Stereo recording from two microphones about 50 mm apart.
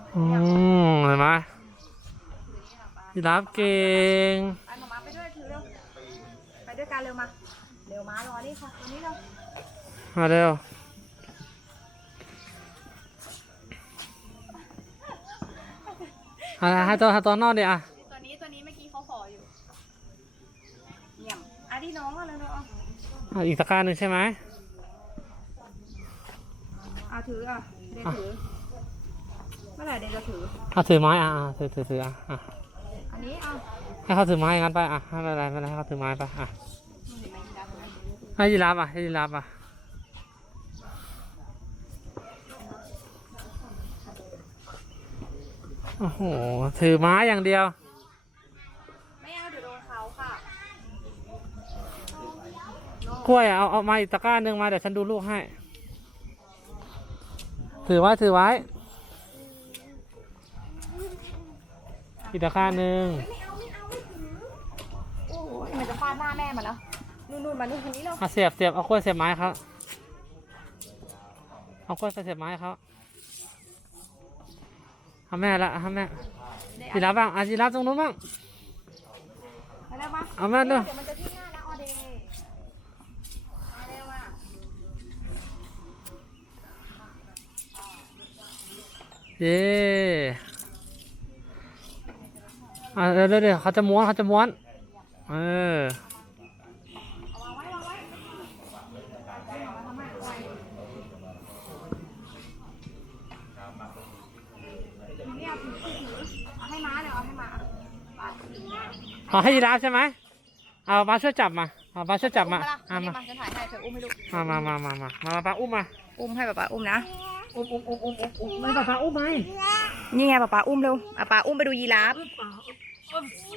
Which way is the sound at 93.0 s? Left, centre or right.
Centre.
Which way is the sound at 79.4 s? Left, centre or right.
Centre.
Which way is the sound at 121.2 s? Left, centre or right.
Right.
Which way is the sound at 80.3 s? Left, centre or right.
Centre.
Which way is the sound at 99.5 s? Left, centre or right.
Centre.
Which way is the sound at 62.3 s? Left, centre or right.
Centre.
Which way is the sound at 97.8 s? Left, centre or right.
Centre.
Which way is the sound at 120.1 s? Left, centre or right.
Right.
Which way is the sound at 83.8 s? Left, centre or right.
Centre.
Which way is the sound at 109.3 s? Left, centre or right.
Right.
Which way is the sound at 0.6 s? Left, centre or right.
Right.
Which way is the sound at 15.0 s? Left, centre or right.
Centre.